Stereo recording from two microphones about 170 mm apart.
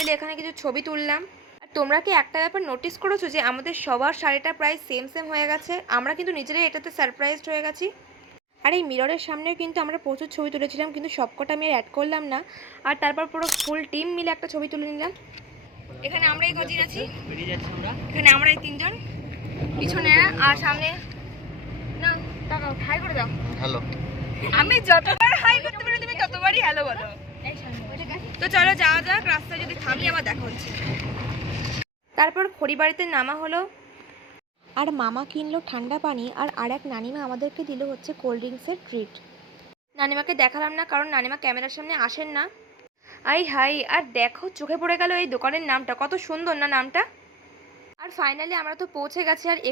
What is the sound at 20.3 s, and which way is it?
Speech, 10° right (ahead or behind).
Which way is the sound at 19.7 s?
25° right (ahead or behind).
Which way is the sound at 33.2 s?
15° right (ahead or behind).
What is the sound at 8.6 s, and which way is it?
A woman's voice, 35° right (ahead or behind).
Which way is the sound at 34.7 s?
35° right (ahead or behind).